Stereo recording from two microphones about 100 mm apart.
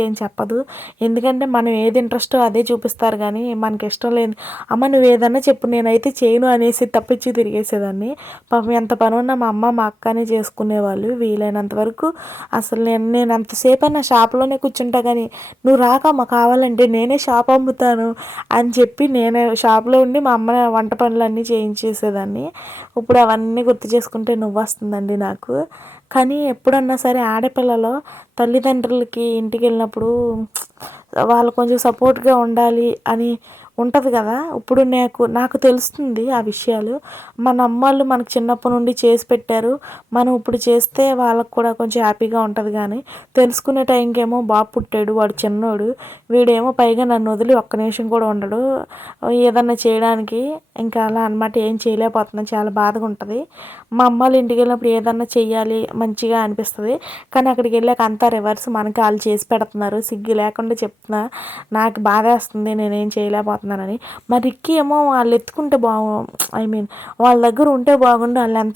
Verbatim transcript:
ఏం చెప్పదు. ఎందుకంటే మనం ఏది ఇంట్రెస్టో అదే చూపిస్తారు కానీ మనకి ఇష్టం లేదు అమ్మ నువ్వు ఏదన్నా చెప్పు నేనైతే చేయను అనేసి తప్పించి తిరిగేసేదాన్ని. పాపం ఎంత పని ఉన్నా మా అమ్మ మా అక్కనే చేసుకునేవాళ్ళు వీలైనంత వరకు. అసలు నేను నేను అంతసేపు అయినా షాప్లోనే కూర్చుంటా కానీ నువ్వు రాకమ్మ కావాలంటే నేనే షాప్ అమ్ముతాను అని చెప్పి నేనే షాప్లో ఉండి మా అమ్మ వంట పనులన్నీ చేయించేసేదాన్ని. ఇప్పుడు అవన్నీ గుర్తు చేసుకుంటే నువ్వు వస్తుందండి నాకు. కానీ ఎప్పుడన్నా సరే ఆడపిల్లలో తల్లిదండ్రులకి ఇంటికి వెళ్ళినప్పుడు వాళ్ళు కొంచెం సపోర్ట్గా ఉండాలి అని ఉంటుంది కదా. ఇప్పుడు నాకు నాకు తెలుస్తుంది ఆ విషయాలు. మన అమ్మాళ్ళు మనకు చిన్నప్పటి నుండి చేసి పెట్టారు, మనం ఇప్పుడు చేస్తే వాళ్ళకు కూడా కొంచెం హ్యాపీగా ఉంటుంది. కానీ తెలుసుకునే టైంకేమో బాబు పుట్టాడు, వాడు చిన్నోడు, వీడేమో పైగా నన్ను వదిలి ఒక్క నిమిషం కూడా ఉండడు ఏదన్నా చేయడానికి. ఇంకా అలా అనమాట ఏం చేయలేకపోతున్నాను, చాలా బాధగా ఉంటుంది. మా అమ్మాళ్ళు ఇంటికి వెళ్ళినప్పుడు ఏదన్నా చెయ్యాలి మంచిగా అనిపిస్తుంది. కానీ అక్కడికి వెళ్ళాక అంతా రివర్స్, మనకి వాళ్ళు చేసి పెడుతున్నారు. సిగ్గు లేకుండా చెప్తున్నా, నాకు బాధ వేస్తుంది నేనేం చేయలేకపోతున్నానని. మరి రిక్కీ ఏమో వాళ్ళు ఎత్తుకుంటే బాగు ఐ మీన్ వాళ్ళ దగ్గర ఉంటే బాగుండు, వాళ్ళు ఎంత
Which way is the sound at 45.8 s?
20° right (ahead or behind).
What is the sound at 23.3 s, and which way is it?
A woman's voice, 25° right (ahead or behind).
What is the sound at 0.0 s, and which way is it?
Speech, 20° right (ahead or behind).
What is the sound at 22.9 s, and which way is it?
A woman's voice, 15° right (ahead or behind).